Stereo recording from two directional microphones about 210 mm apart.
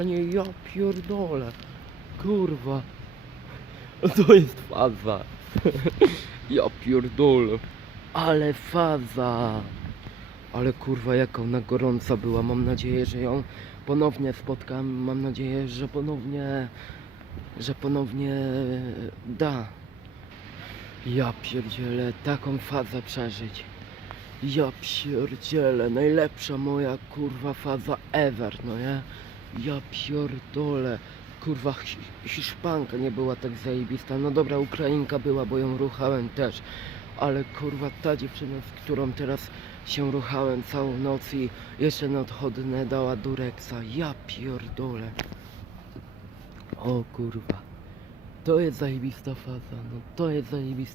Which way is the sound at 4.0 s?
Centre (ahead or behind).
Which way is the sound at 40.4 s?
25° right (ahead or behind).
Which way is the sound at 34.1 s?
15° right (ahead or behind).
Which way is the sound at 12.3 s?
35° right (ahead or behind).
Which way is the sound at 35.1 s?
25° right (ahead or behind).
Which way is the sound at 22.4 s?
15° right (ahead or behind).